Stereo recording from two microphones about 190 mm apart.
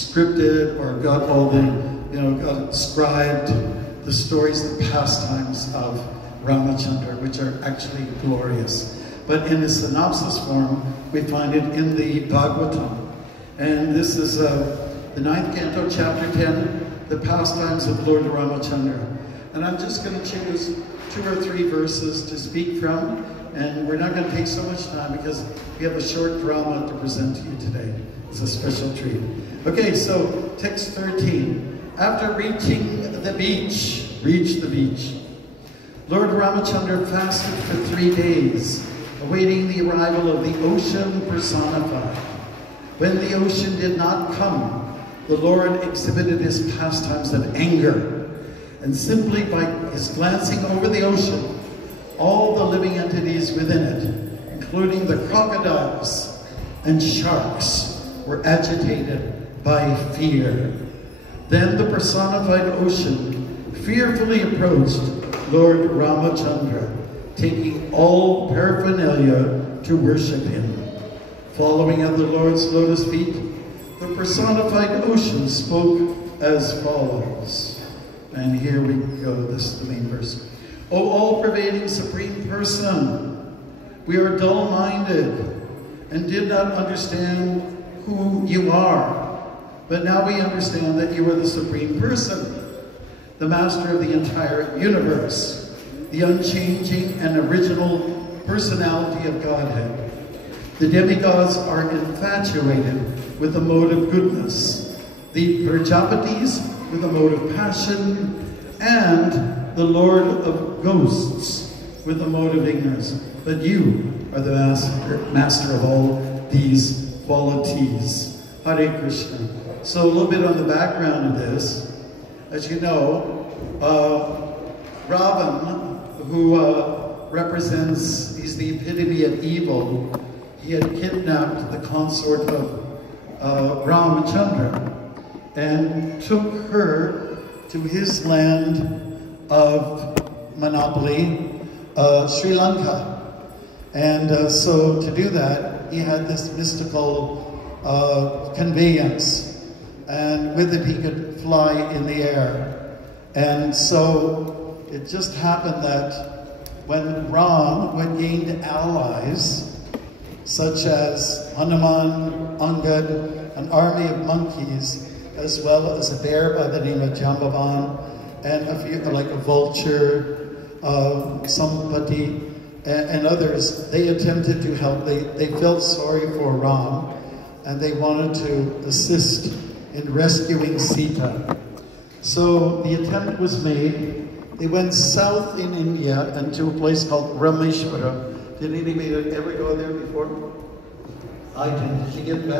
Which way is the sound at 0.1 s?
60° left (ahead or behind).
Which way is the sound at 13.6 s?
60° left (ahead or behind).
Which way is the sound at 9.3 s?
60° left (ahead or behind).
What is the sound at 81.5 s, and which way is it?
A man's voice, 55° left (ahead or behind).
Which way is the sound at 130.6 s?
65° left (ahead or behind).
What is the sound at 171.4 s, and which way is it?
A man's voice, 45° left (ahead or behind).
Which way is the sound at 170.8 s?
45° left (ahead or behind).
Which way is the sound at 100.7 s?
60° left (ahead or behind).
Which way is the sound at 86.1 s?
60° left (ahead or behind).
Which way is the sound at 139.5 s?
60° left (ahead or behind).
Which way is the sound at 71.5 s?
60° left (ahead or behind).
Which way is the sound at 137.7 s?
50° left (ahead or behind).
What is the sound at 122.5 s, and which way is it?
A man's voice, 60° left (ahead or behind).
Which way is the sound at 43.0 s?
55° left (ahead or behind).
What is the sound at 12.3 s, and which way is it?
A man's voice, 60° left (ahead or behind).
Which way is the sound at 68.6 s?
55° left (ahead or behind).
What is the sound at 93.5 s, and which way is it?
A man's voice, 60° left (ahead or behind).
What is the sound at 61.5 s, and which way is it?
A man's voice, 60° left (ahead or behind).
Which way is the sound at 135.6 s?
65° left (ahead or behind).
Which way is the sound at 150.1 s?
45° left (ahead or behind).